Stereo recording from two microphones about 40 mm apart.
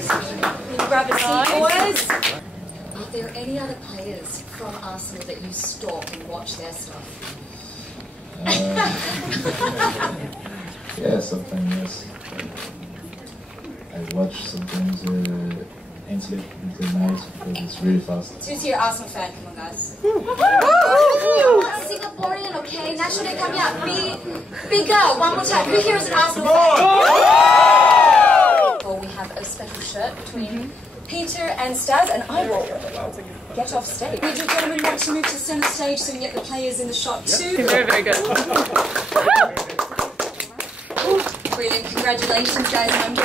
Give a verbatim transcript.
Can you grab a seat, boys? Are there any other players from Arsenal that you stalk and watch their stuff? Uh, yeah, sometimes yes. I watch sometimes uh, Ainsley until night because it's really fast. Who's your Arsenal fan? Come on, guys. Singaporean, okay? National Day coming up. Big, big girl. One more time. Who here is an Arsenal fan? Well, we have a special shirt between mm-hmm. Peter and Staz, and I will get off stage. Would you gentlemen want to move to the centre stage so we can get the players in the shot too? Yep. Very, very good. Brilliant. Congratulations, guys.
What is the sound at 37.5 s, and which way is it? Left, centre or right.
Speech, centre.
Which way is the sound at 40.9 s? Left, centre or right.
Right.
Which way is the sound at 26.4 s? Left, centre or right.
Centre.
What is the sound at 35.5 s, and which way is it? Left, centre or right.
A woman's voice, centre.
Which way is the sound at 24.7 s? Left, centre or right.
Left.